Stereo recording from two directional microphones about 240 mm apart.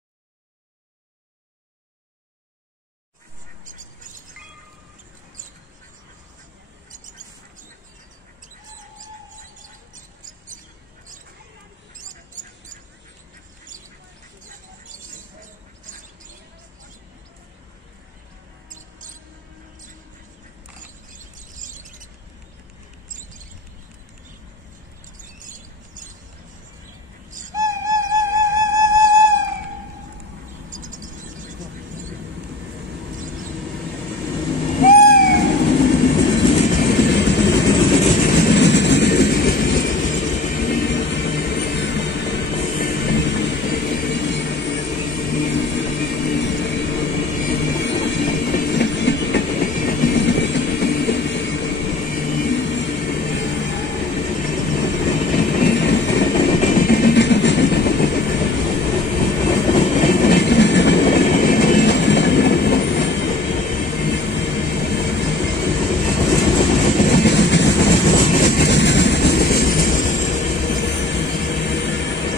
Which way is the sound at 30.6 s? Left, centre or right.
Right.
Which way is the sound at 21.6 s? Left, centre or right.
Right.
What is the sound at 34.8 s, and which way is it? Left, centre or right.
Vehicle, left.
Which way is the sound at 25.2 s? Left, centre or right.
Right.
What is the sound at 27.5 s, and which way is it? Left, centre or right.
Music, centre.